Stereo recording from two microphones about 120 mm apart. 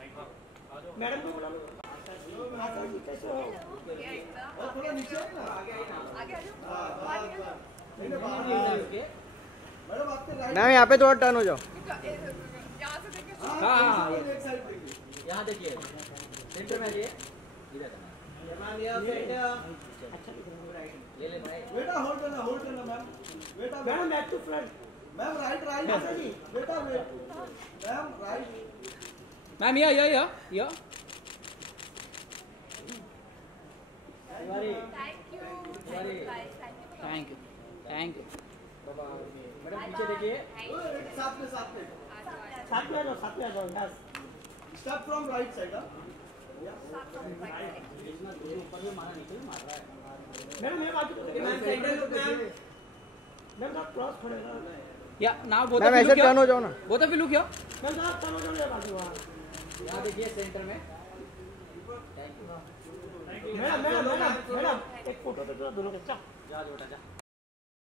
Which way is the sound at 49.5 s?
45° left (ahead or behind).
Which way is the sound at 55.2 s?
50° left (ahead or behind).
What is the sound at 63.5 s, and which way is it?
Speech, 40° left (ahead or behind).